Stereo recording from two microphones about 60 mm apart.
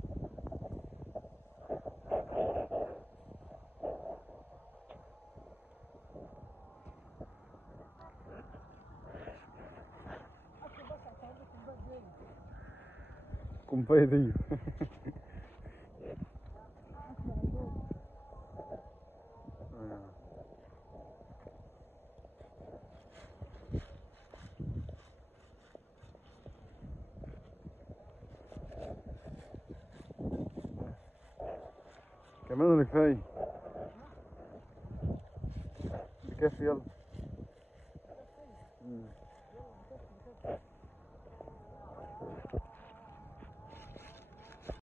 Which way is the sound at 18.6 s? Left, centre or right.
Left.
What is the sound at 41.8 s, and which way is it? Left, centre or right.
Run, left.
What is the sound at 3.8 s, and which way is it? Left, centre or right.
Heart sounds, left.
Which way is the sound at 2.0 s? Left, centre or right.
Right.